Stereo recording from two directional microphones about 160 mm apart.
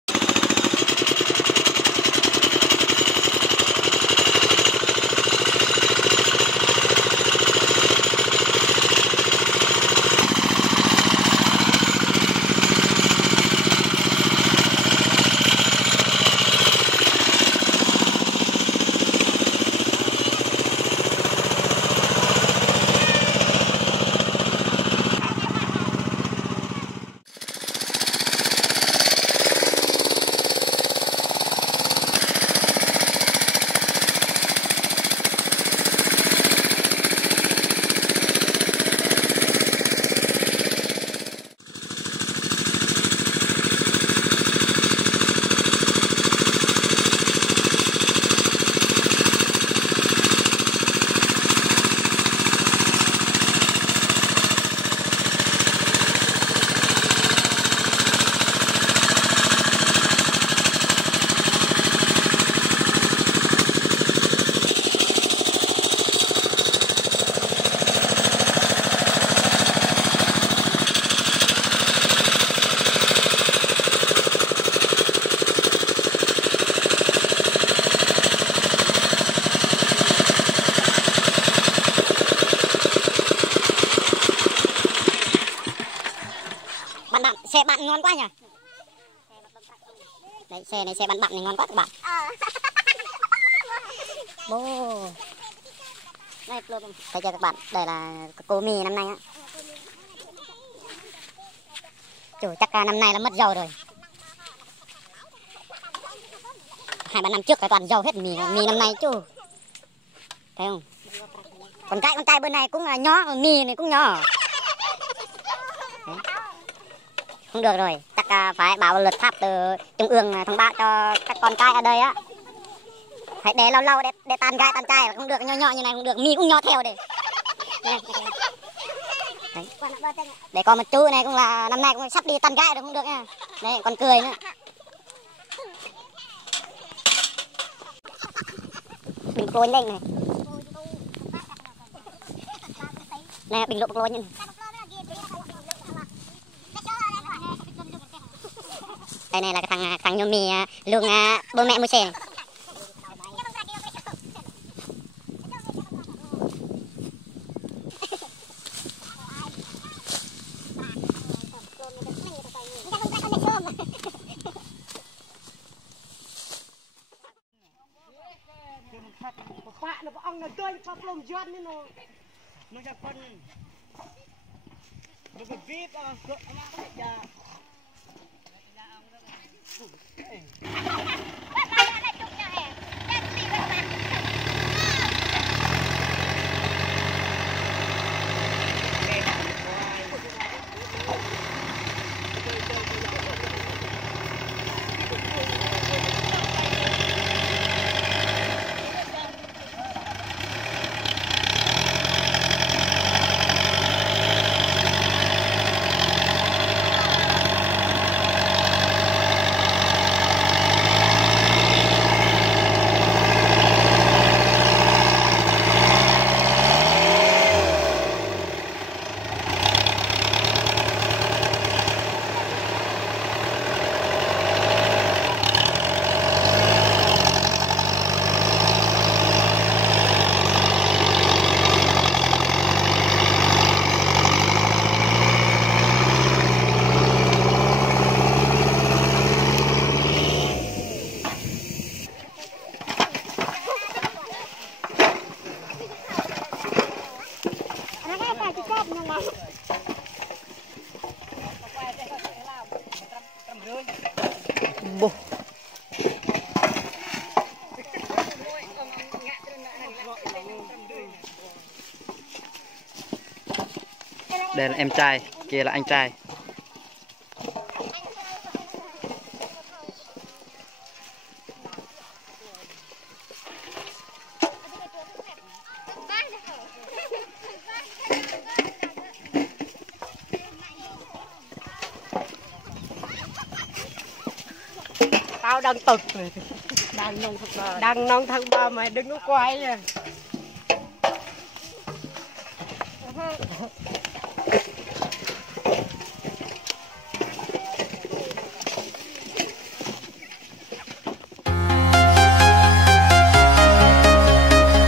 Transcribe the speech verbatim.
Bạn bạn, xe bạn ngon quá nhỉ. Đấy, xe này xe bạn bạn này ngon quá các bạn. Bố. Đây luôn. Thấy chưa các bạn, đây là cô mì năm nay á. Chủ chắc năm nay là mất dầu rồi. Hai ba năm trước là toàn dầu hết mì, mì năm nay chú. Thấy không? Con cái con trai bên này cũng là nhỏ, mì này cũng nhỏ. Đấy. Không được rồi, chắc phải bảo luật pháp từ trung ương thông báo cho các con cái ở đây á. Phải để lâu lâu để, để tan gái tan trai không được, nhỏ nhỏ như này không được, mì cũng nhỏ theo đi. Đấy. Để con một chú này cũng là năm nay cũng sắp đi tan gái rồi không được nha. Đây còn cười nữa. Bình cối nhanh này. Này bình lộ bạc lôi nhanh. Đây này là cái thằng thằng nhôm mì lương bố mẹ mua xe này. Pak nó ông nó chơi pháp lông giòn nên nó nó ra con nó phải vip à sợ mà có thể già Buh. Đây là em trai, kia là anh trai. Tao đang tực rồi. Đang nông thật ba. Đang nông thật ba mày đừng có quay nha.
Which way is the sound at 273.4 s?
10° right (ahead or behind).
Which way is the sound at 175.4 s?
50° right (ahead or behind).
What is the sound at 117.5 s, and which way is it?
A woman's voice, 10° right (ahead or behind).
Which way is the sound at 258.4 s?
65° right (ahead or behind).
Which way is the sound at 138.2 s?
20° right (ahead or behind).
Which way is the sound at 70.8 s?
Centre (ahead or behind).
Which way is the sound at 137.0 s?
30° left (ahead or behind).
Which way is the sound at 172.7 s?
50° right (ahead or behind).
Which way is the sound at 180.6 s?
Centre (ahead or behind).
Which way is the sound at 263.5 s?
30° right (ahead or behind).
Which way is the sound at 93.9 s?
40° right (ahead or behind).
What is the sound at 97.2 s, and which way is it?
Speech, 20° right (ahead or behind).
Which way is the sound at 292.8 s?
10° right (ahead or behind).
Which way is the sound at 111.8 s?
20° right (ahead or behind).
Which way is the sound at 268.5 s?
55° left (ahead or behind).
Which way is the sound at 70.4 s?
15° left (ahead or behind).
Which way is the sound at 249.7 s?
45° left (ahead or behind).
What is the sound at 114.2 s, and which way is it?
Fowl, 35° left (ahead or behind).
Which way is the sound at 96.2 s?
35° right (ahead or behind).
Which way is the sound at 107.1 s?
30° right (ahead or behind).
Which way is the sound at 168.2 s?
25° left (ahead or behind).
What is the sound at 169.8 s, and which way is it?
Speech, 10° right (ahead or behind).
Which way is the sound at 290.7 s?
65° right (ahead or behind).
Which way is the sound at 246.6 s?
15° right (ahead or behind).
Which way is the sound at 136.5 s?
35° left (ahead or behind).